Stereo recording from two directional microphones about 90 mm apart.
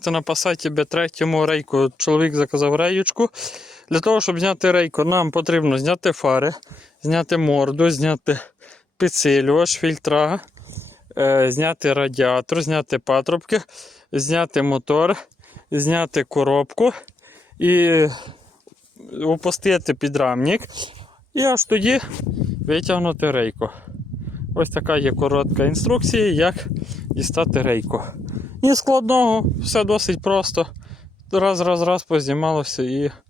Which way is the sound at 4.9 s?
35° right (ahead or behind).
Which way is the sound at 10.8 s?
25° right (ahead or behind).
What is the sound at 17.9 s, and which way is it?
Speech, 40° right (ahead or behind).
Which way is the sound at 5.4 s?
10° right (ahead or behind).